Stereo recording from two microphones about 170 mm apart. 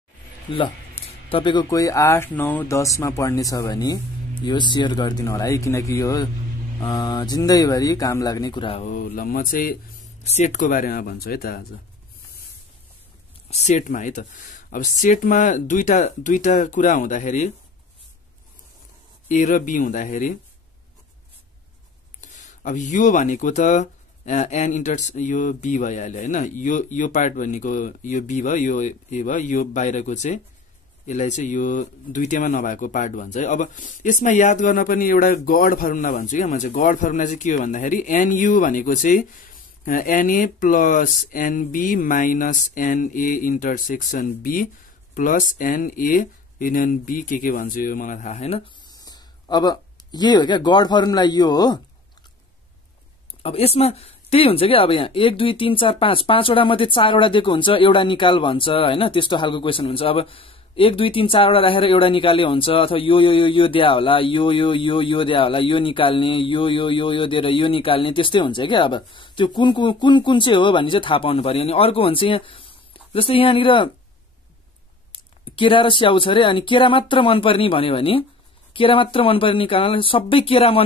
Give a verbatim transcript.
ल तपाईको कोही आठ नौ दस मा पढ्ने छ भने यो शेयर गर्दिनु होला है किनकि यो जिन्दगीभरि काम लाग्ने कुरा हो। ल म चाहिँ सेटको बारेमा भन्छु है त आज। सेटमा है त अब सेटमा दुईटा दुईटा कुरा हुँदाखेरि ए र बी हुँदाखेरि अब यो भनेको त एन इन्टर यो बी भइहाल्यो हैन। यो यो पार्ट भनेको यो बी भयो यो ए भयो यो बाहिरको चाहिँ यसलाई चाहिँ यो दुईटैमा नभएको पार्ट भन्छ है। अब यसमा याद गर्न पनि एउटा गड फर्मुला भन्छु क्या म चाहिँ। गड फर्मुला चाहिँ के हो भन्दाखेरि एनयु भनेको चाहिँ NA plus NB minus NA intersection be plus NA union be के के भन्छ यो मलाई थाहा छैन। अब यही हो क्या गड फर्मुला यो हो। अब यसमा त्यही हुन्छ क्या अब यहाँ एक दुई तीन चार पाँच पाँचवटा मध्ये चारवटा दिएको हुन्छ एउटा निकाल भन्छ हैन त्यस्तो खालको क्वेसन हुन्छ। अब एक दुई तीन चारवटा राखेर एउटा निकाले हुन्छ अथवा यो यो यो यो दिया होला यो यो यो यो दिया होला यो निकाल्ने यो यो यो यो दिएर यो निकाल्ने त्यस्तै हुन्छ क्या। अब त्यो कुन कुन कुन चाहिँ हो भन्ने चाहिँ थाहा पाउनु पर्यो। अनि अर्को हुन्छ यहाँ जस्तै यहाँनिर केरा र स्याउ छ रे अनि केरा मात्र मनपर्ने भन्यो भने केरा मात्र मनपर्ने निकाल्न सबै केरा मन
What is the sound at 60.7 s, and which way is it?
Speech, 30° left (ahead or behind).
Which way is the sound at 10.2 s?
45° left (ahead or behind).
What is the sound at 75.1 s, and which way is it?
Speech, 30° left (ahead or behind).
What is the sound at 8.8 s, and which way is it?
Speech, 50° left (ahead or behind).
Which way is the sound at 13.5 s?
40° left (ahead or behind).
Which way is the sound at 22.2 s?
45° left (ahead or behind).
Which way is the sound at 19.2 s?
45° left (ahead or behind).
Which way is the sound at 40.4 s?
50° left (ahead or behind).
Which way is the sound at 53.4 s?
35° left (ahead or behind).